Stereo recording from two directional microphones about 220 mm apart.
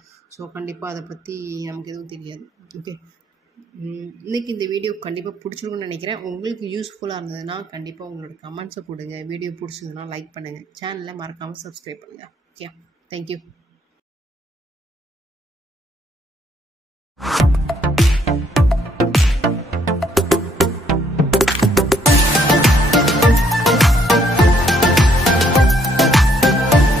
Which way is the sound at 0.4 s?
10° right (ahead or behind).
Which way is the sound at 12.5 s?
25° right (ahead or behind).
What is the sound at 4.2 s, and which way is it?
Speech, 15° right (ahead or behind).